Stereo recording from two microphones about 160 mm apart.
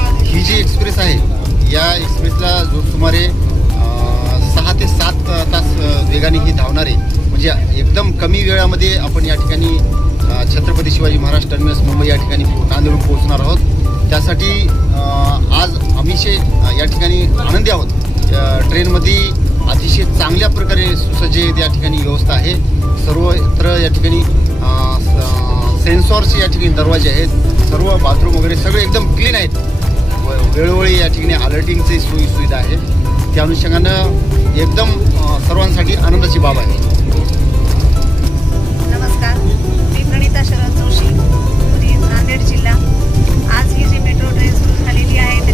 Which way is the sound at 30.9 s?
15° left (ahead or behind).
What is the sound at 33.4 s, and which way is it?
Speech, 15° left (ahead or behind).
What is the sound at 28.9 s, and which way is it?
Speech, 15° left (ahead or behind).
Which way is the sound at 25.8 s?
15° left (ahead or behind).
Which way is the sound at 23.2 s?
15° left (ahead or behind).